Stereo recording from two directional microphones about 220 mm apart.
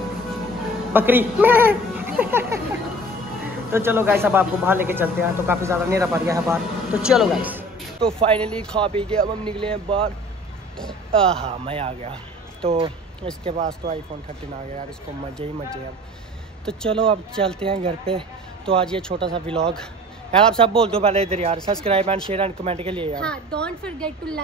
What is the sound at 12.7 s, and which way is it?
Speech, 25° right (ahead or behind).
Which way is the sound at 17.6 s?
25° right (ahead or behind).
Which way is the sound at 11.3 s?
25° right (ahead or behind).